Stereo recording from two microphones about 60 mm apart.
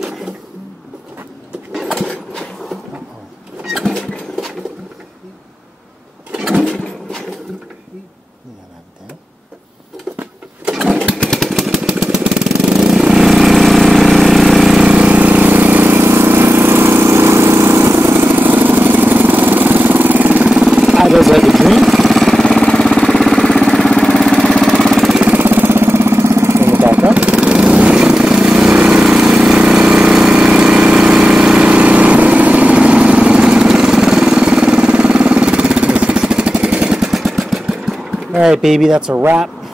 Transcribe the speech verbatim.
Was that the dream? Bring it back up. Alright, baby, that's a wrap.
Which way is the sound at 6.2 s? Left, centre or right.
Centre.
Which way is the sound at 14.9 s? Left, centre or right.
Right.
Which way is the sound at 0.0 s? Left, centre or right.
Centre.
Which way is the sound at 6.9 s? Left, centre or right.
Centre.